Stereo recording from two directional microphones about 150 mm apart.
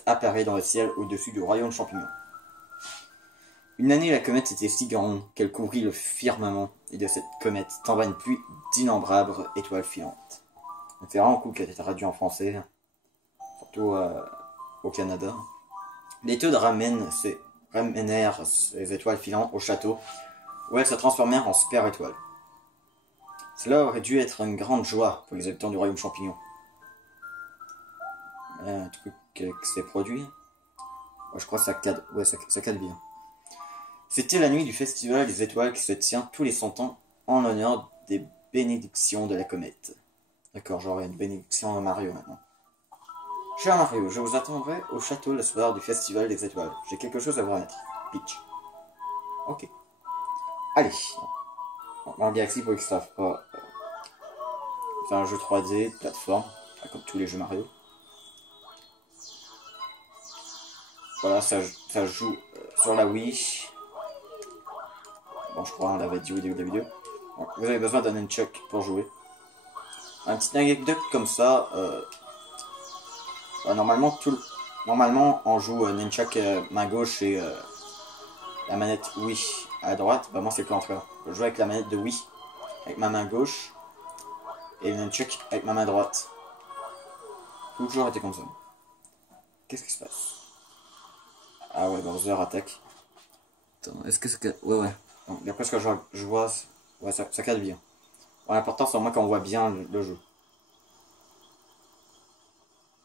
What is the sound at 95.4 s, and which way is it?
Speech, 45° right (ahead or behind).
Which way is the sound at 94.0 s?
90° right.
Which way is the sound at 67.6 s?
45° right (ahead or behind).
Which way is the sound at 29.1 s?
45° right (ahead or behind).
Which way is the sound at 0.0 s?
45° right (ahead or behind).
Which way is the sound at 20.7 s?
45° right (ahead or behind).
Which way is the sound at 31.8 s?
30° right (ahead or behind).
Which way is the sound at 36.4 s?
65° right (ahead or behind).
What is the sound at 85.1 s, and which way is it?
Speech, 45° right (ahead or behind).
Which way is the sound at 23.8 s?
40° right (ahead or behind).